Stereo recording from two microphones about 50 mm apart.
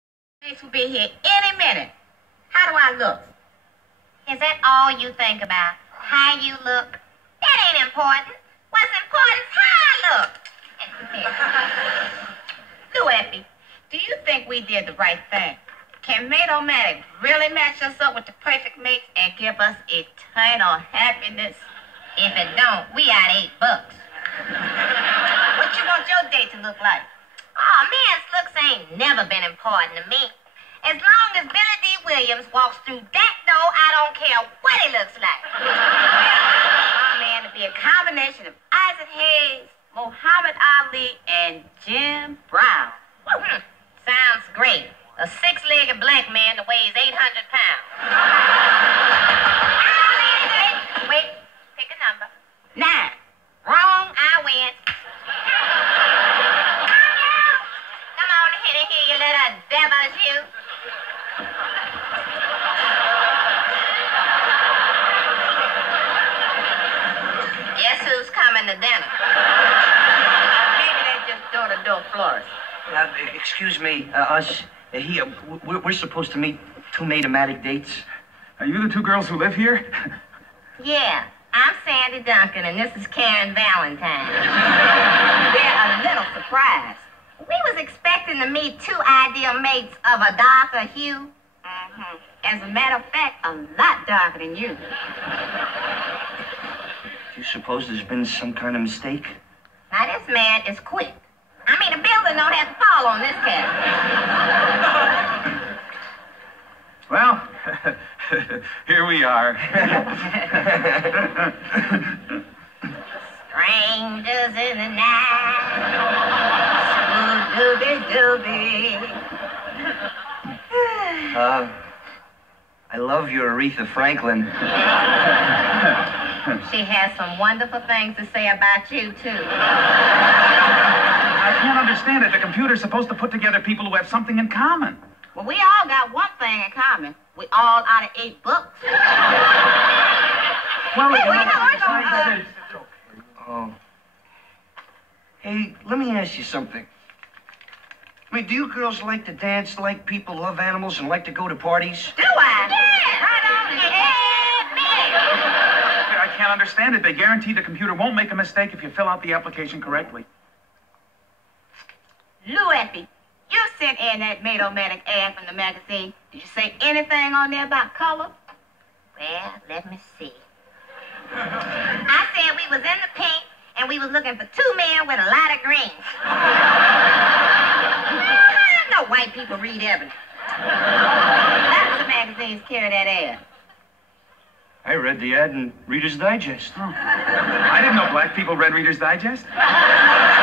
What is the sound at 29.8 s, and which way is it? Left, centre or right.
A woman's voice, left.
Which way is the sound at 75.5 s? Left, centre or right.
Right.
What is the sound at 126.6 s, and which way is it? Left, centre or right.
Snicker, left.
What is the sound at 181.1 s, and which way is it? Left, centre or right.
Snicker, right.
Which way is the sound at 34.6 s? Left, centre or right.
Right.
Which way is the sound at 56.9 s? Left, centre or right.
Right.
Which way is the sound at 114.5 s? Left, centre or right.
Left.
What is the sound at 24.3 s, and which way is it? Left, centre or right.
Snicker, right.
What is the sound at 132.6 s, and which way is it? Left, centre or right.
Speech, right.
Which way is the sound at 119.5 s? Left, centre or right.
Centre.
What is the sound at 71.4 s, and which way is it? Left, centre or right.
A man's voice, right.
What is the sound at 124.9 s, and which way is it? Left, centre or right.
Snicker, centre.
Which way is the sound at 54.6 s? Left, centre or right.
Right.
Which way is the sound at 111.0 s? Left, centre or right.
Centre.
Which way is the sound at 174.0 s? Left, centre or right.
Right.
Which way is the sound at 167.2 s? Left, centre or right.
Right.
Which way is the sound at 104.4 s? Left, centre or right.
Left.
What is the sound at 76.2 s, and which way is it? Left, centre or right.
A man's voice, right.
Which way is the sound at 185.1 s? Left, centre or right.
Right.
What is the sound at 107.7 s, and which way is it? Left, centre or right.
Chuckle, right.